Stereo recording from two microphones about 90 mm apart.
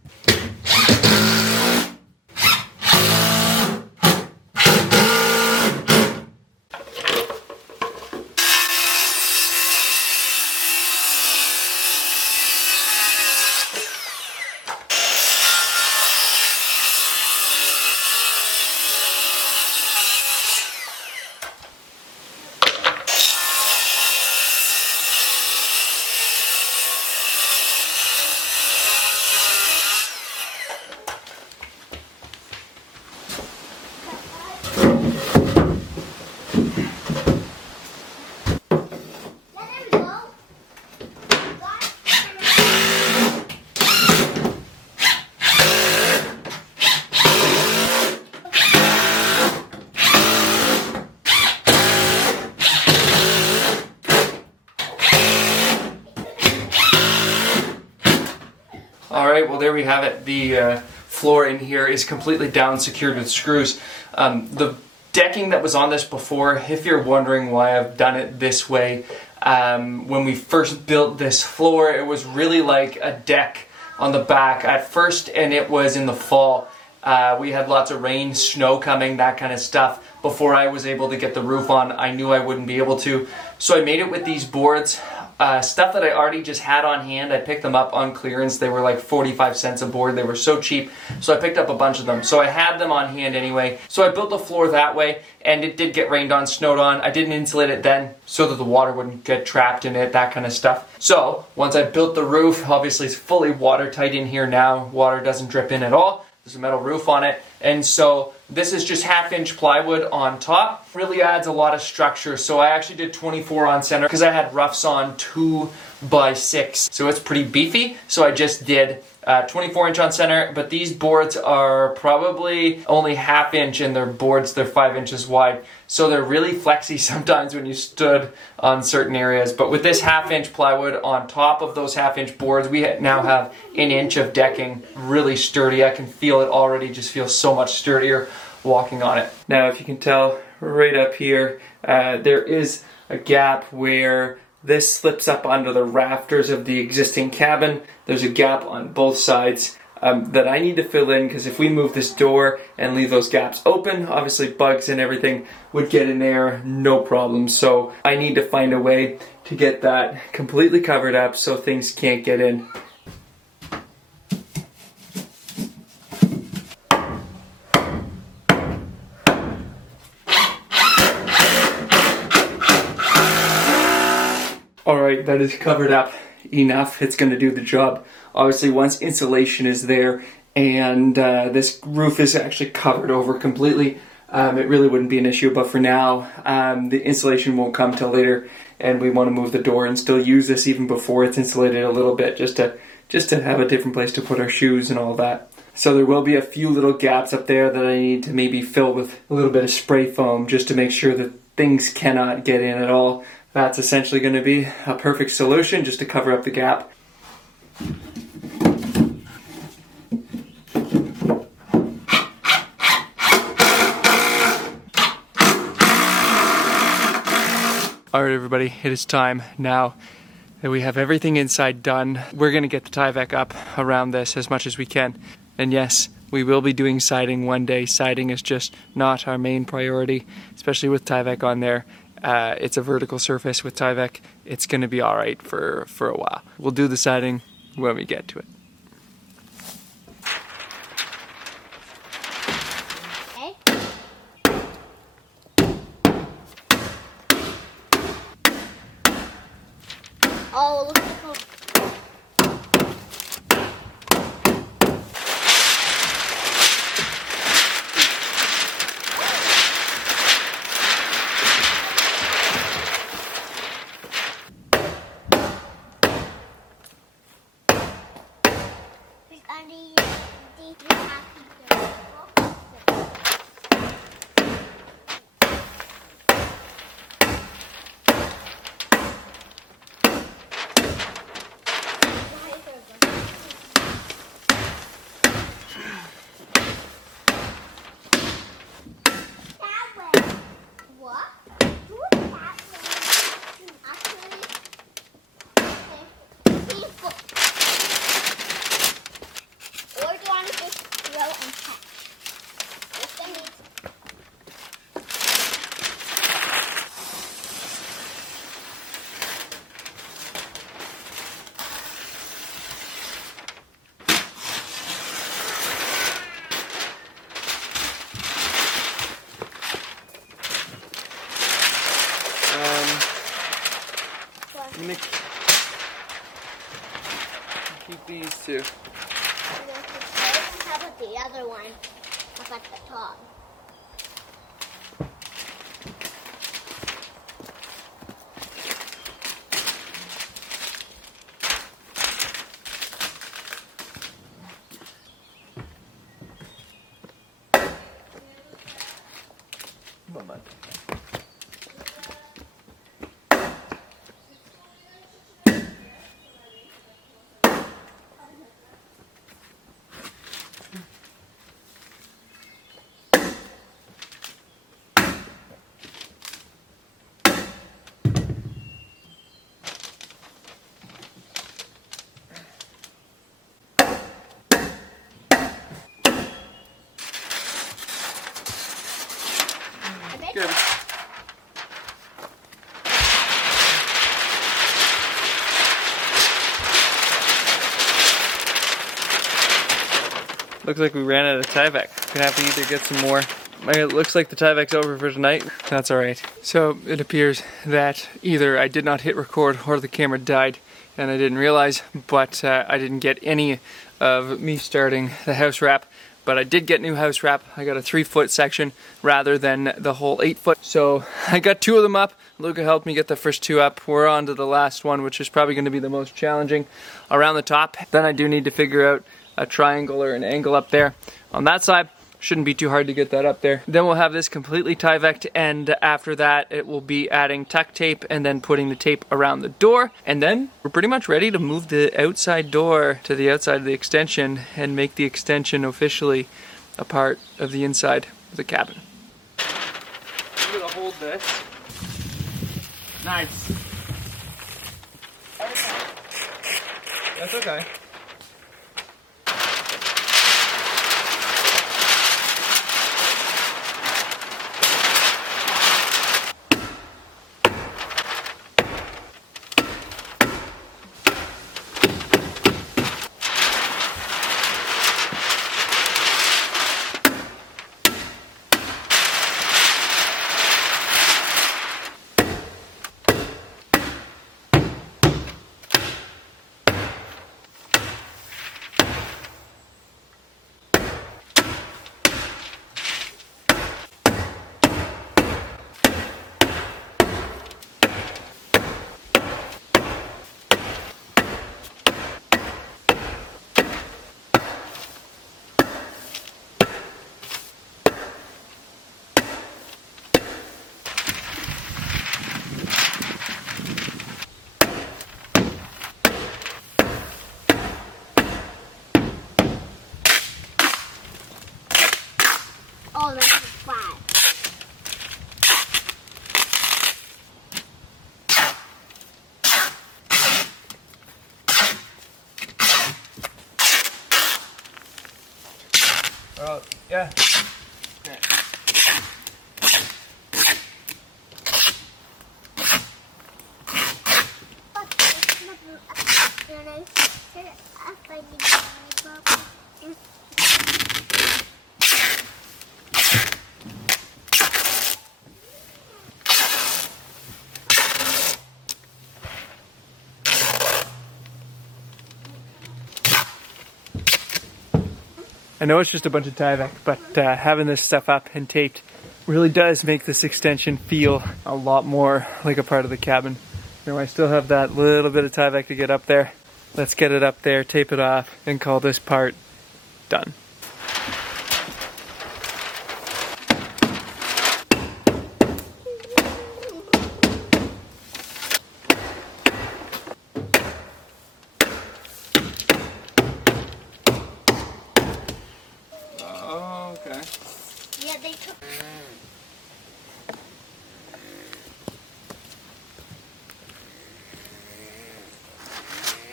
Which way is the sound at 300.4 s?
Centre (ahead or behind).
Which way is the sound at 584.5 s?
Centre (ahead or behind).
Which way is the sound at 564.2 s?
20° right (ahead or behind).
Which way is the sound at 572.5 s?
10° left (ahead or behind).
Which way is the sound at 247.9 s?
Centre (ahead or behind).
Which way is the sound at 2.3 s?
20° right (ahead or behind).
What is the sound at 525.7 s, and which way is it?
Rub, 5° right (ahead or behind).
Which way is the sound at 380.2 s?
25° right (ahead or behind).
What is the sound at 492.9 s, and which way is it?
Chop, 10° left (ahead or behind).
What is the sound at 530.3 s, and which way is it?
Filing, 20° right (ahead or behind).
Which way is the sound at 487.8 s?
5° left (ahead or behind).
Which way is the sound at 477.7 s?
10° right (ahead or behind).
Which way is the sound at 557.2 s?
25° right (ahead or behind).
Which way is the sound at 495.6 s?
10° left (ahead or behind).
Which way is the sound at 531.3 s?
15° right (ahead or behind).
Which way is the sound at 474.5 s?
15° right (ahead or behind).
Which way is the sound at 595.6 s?
35° right (ahead or behind).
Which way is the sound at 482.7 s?
5° right (ahead or behind).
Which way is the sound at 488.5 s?
5° left (ahead or behind).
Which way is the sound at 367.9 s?
10° right (ahead or behind).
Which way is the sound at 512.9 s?
20° right (ahead or behind).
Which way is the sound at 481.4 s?
10° right (ahead or behind).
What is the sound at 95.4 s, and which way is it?
Speech, 5° right (ahead or behind).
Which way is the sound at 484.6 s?
5° right (ahead or behind).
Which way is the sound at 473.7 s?
15° right (ahead or behind).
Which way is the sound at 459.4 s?
10° left (ahead or behind).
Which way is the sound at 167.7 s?
5° right (ahead or behind).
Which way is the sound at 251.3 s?
Centre (ahead or behind).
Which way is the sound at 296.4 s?
5° right (ahead or behind).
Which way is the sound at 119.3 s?
5° right (ahead or behind).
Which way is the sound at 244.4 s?
5° left (ahead or behind).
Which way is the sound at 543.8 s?
5° left (ahead or behind).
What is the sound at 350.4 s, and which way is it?
Bird, 20° right (ahead or behind).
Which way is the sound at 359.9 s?
15° right (ahead or behind).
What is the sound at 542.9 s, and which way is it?
Mechanisms, 5° left (ahead or behind).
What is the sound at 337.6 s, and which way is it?
Clip-clop, 15° right (ahead or behind).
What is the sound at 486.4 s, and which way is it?
Hammer, 5° right (ahead or behind).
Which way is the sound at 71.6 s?
10° right (ahead or behind).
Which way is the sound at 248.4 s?
5° left (ahead or behind).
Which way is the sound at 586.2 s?
20° left (ahead or behind).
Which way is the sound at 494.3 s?
10° left (ahead or behind).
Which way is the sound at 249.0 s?
5° left (ahead or behind).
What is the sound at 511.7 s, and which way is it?
Scissors, 15° right (ahead or behind).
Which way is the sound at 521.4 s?
10° left (ahead or behind).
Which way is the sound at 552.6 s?
15° left (ahead or behind).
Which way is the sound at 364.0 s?
10° right (ahead or behind).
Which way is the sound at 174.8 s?
15° right (ahead or behind).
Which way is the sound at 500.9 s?
10° right (ahead or behind).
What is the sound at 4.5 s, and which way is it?
Printer, 5° left (ahead or behind).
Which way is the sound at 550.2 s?
15° left (ahead or behind).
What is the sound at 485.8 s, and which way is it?
Chop, centre (ahead or behind).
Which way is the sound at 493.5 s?
10° left (ahead or behind).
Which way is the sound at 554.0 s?
15° left (ahead or behind).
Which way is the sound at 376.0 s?
5° right (ahead or behind).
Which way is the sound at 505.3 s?
15° right (ahead or behind).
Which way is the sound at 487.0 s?
Centre (ahead or behind).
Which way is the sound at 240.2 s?
25° right (ahead or behind).